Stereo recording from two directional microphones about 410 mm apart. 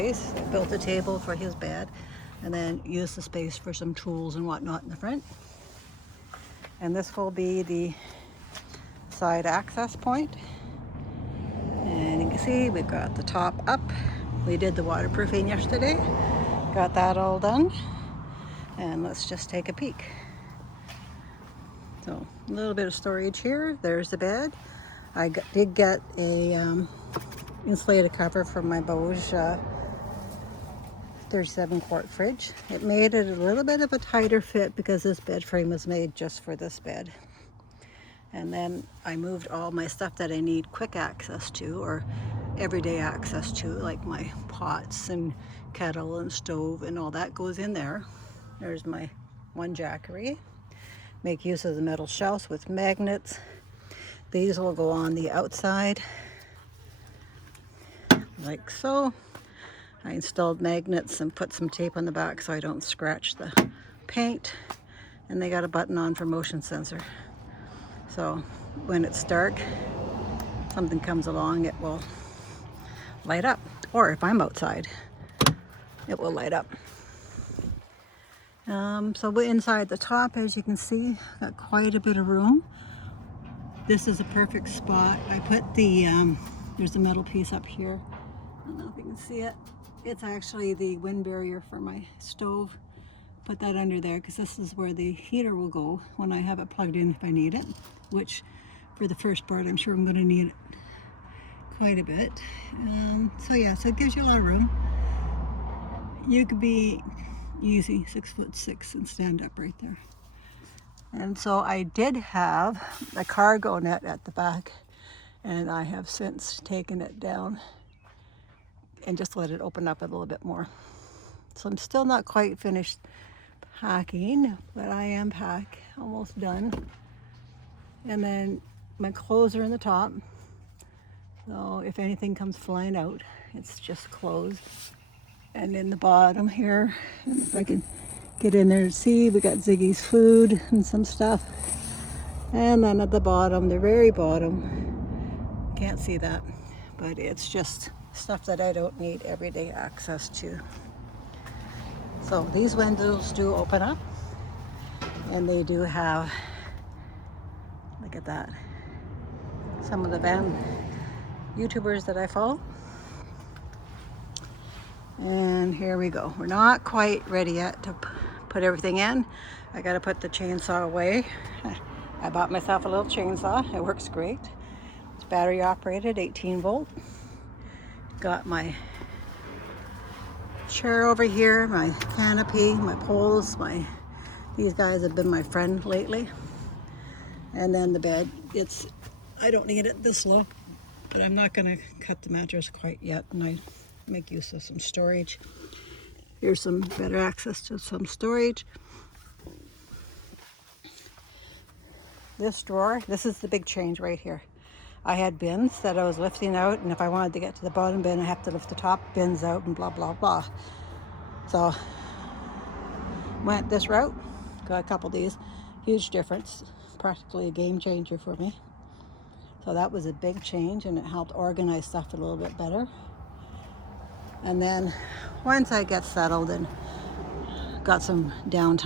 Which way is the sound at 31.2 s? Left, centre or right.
Centre.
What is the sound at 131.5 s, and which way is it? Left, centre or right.
Speech, centre.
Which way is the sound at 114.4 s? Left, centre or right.
Centre.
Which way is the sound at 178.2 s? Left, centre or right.
Centre.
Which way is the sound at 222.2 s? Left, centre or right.
Left.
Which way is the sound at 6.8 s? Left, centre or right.
Centre.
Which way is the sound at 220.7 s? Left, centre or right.
Left.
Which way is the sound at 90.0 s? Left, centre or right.
Centre.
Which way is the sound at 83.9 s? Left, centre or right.
Centre.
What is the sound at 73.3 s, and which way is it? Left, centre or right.
Speech, centre.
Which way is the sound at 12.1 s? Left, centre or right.
Left.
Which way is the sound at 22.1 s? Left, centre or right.
Centre.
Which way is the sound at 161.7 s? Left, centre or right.
Centre.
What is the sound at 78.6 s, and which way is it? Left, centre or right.
Speech, centre.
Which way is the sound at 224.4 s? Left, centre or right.
Centre.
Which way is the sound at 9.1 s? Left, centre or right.
Centre.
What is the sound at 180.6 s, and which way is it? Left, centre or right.
Speech, centre.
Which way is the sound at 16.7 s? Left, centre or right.
Centre.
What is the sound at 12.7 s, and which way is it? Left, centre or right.
Speech, centre.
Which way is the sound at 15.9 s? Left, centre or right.
Left.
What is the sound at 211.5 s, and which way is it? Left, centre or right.
Speech, centre.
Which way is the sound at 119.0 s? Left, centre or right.
Centre.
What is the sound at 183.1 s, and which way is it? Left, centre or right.
Speech, centre.